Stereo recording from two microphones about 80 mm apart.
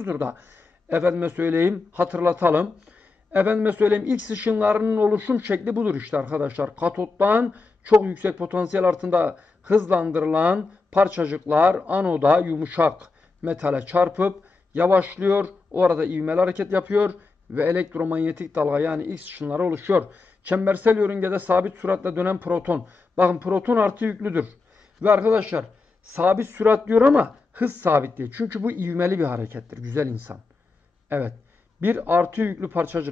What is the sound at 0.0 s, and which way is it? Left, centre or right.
Speech, right.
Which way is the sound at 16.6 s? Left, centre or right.
Centre.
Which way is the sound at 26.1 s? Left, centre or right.
Right.